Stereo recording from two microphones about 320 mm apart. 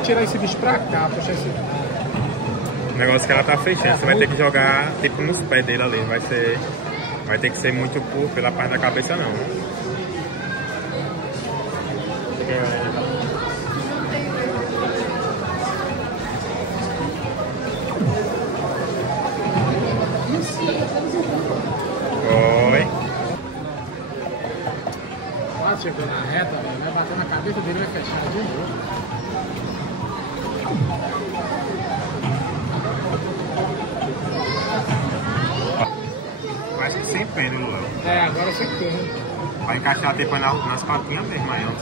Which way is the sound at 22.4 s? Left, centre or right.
Right.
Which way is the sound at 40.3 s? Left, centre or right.
Centre.